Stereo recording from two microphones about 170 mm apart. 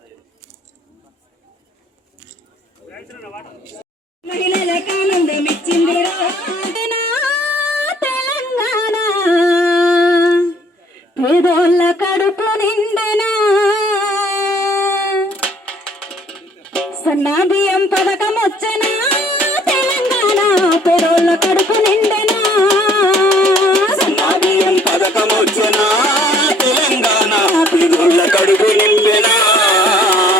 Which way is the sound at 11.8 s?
10° left (ahead or behind).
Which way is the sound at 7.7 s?
10° left (ahead or behind).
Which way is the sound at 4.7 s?
50° left (ahead or behind).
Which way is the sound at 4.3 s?
70° left (ahead or behind).